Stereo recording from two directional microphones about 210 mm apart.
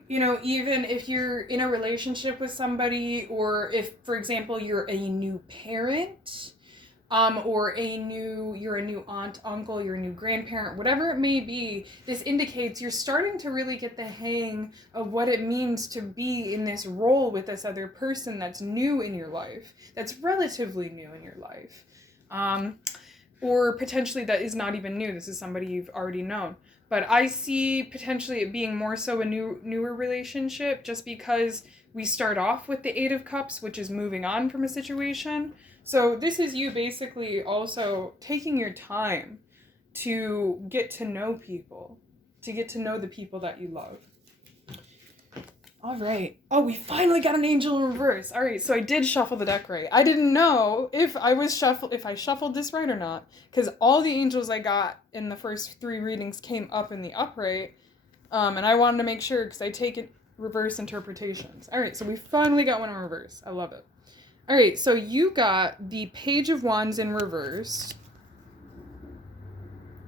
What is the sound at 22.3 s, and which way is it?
Speech, 10° right (ahead or behind).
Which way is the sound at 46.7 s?
30° right (ahead or behind).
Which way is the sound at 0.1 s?
30° right (ahead or behind).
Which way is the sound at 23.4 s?
Centre (ahead or behind).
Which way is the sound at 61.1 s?
15° right (ahead or behind).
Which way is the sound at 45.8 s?
30° right (ahead or behind).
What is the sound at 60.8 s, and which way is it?
Speech, 5° right (ahead or behind).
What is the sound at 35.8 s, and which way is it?
A woman's voice, 15° right (ahead or behind).